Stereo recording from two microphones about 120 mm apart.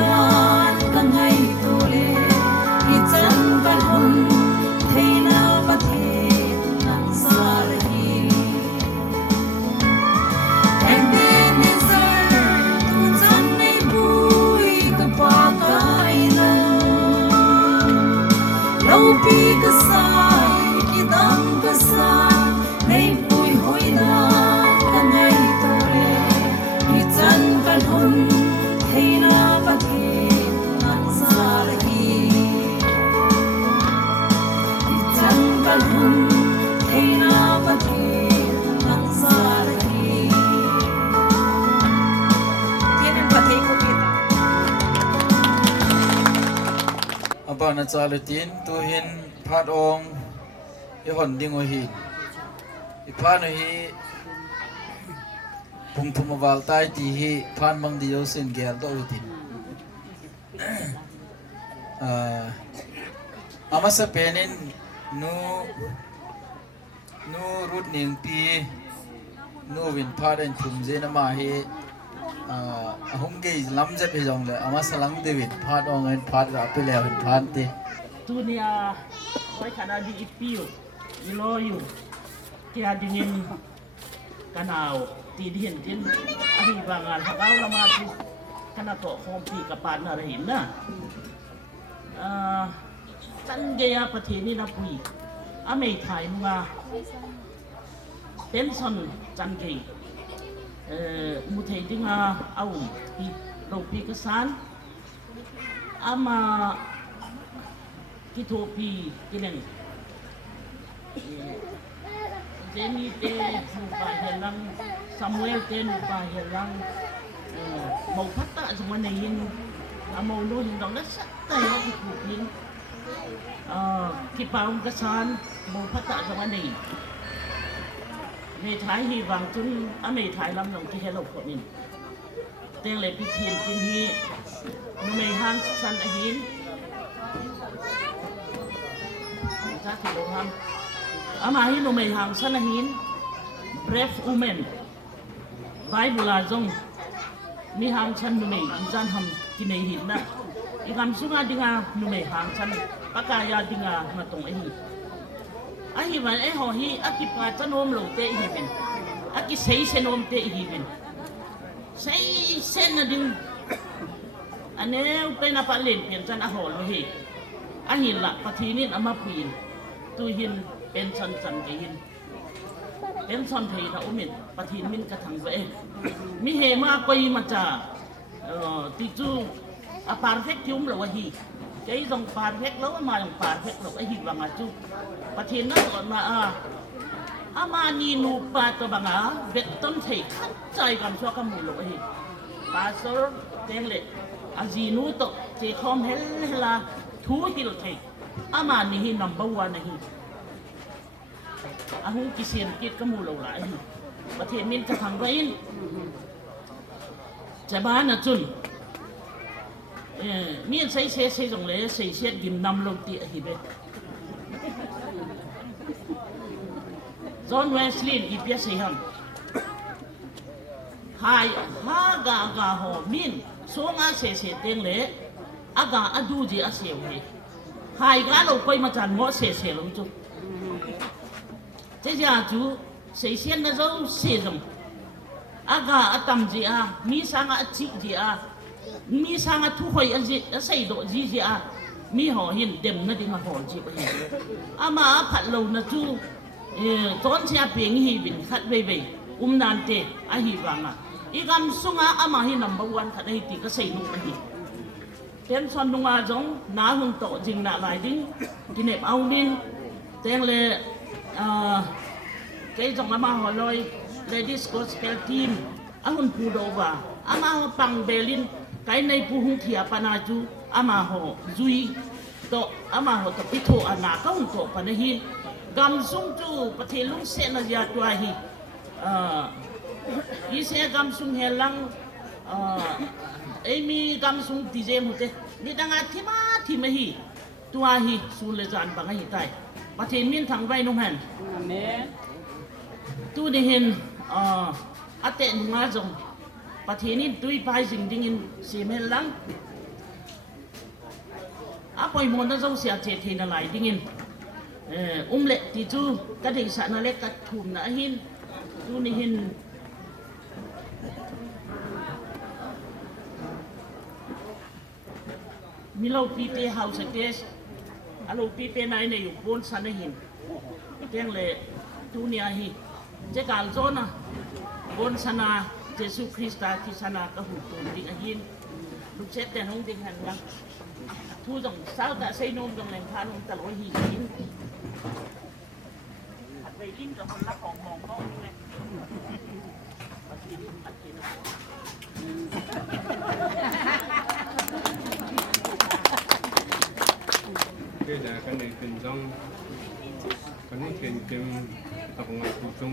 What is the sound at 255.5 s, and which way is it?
Speech, 20° right (ahead or behind).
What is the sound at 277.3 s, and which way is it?
A woman's voice, 30° right (ahead or behind).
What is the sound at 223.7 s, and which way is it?
A woman's voice, 20° right (ahead or behind).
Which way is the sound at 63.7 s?
30° left (ahead or behind).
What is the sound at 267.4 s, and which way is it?
A woman's voice, 30° right (ahead or behind).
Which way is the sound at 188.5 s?
20° right (ahead or behind).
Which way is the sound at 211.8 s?
20° right (ahead or behind).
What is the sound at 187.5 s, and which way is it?
A woman's voice, 20° right (ahead or behind).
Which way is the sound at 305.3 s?
30° right (ahead or behind).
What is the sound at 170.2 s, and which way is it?
A woman's voice, 20° right (ahead or behind).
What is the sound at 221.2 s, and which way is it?
A woman's voice, 20° right (ahead or behind).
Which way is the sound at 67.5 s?
30° left (ahead or behind).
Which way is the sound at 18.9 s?
20° right (ahead or behind).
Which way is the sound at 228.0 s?
20° right (ahead or behind).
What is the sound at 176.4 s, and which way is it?
A man's voice, 20° right (ahead or behind).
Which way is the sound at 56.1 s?
25° left (ahead or behind).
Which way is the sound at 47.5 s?
30° left (ahead or behind).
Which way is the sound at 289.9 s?
30° right (ahead or behind).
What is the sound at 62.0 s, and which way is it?
Speech, 30° left (ahead or behind).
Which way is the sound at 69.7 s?
30° left (ahead or behind).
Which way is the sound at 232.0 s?
20° right (ahead or behind).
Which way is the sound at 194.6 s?
20° right (ahead or behind).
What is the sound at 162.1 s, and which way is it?
A woman's voice, 20° right (ahead or behind).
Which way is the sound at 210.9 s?
20° right (ahead or behind).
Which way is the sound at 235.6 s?
20° right (ahead or behind).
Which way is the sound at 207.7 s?
20° right (ahead or behind).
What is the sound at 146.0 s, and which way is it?
A woman's voice, 20° right (ahead or behind).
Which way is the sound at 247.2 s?
20° right (ahead or behind).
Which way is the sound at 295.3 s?
30° right (ahead or behind).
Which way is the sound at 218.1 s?
20° right (ahead or behind).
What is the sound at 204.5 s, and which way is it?
A woman's voice, 20° right (ahead or behind).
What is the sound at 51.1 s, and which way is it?
Speech, 30° left (ahead or behind).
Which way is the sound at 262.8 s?
30° right (ahead or behind).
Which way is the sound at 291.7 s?
50° right (ahead or behind).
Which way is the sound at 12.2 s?
20° right (ahead or behind).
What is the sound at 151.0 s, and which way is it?
A woman's voice, 15° right (ahead or behind).